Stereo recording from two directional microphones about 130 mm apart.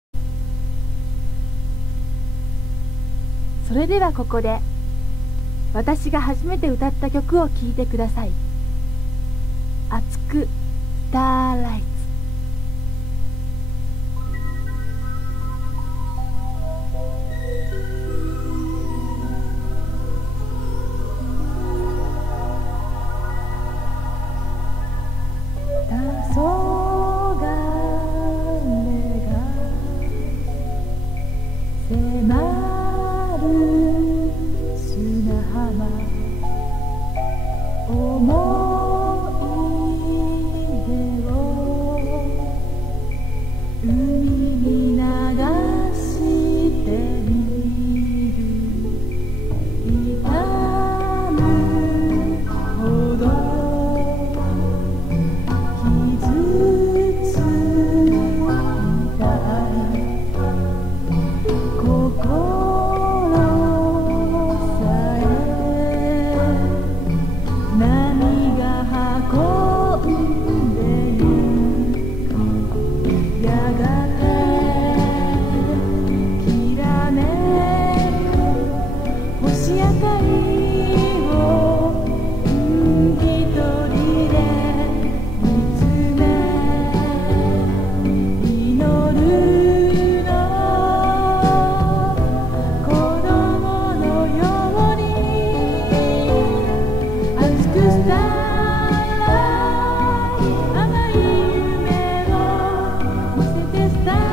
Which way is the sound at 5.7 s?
20° left (ahead or behind).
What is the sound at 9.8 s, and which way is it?
Speech, 20° left (ahead or behind).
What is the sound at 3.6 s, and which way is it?
Speech, 30° left (ahead or behind).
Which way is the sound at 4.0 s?
15° left (ahead or behind).